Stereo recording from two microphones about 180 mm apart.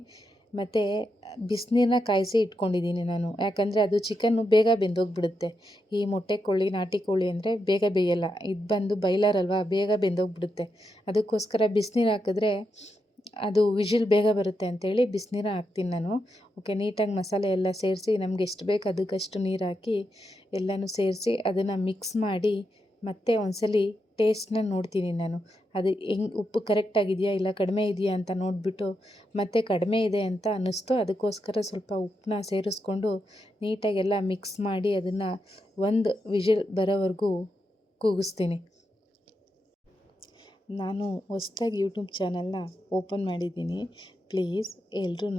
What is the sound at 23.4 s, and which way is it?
A woman's voice, 35° left (ahead or behind).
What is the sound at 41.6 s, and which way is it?
Speech, 25° left (ahead or behind).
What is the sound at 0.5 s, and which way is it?
A woman's voice, 25° left (ahead or behind).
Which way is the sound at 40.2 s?
25° left (ahead or behind).